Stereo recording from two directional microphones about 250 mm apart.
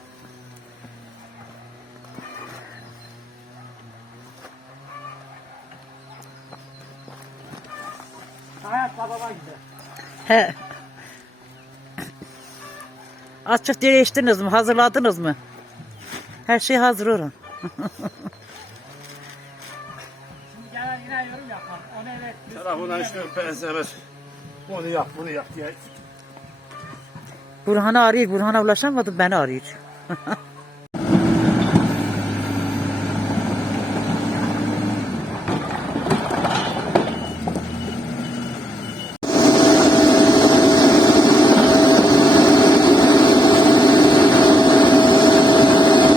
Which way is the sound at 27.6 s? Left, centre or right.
Centre.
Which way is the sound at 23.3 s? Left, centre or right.
Centre.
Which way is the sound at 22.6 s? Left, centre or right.
Centre.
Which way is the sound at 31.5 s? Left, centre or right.
Centre.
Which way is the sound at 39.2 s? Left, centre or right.
Centre.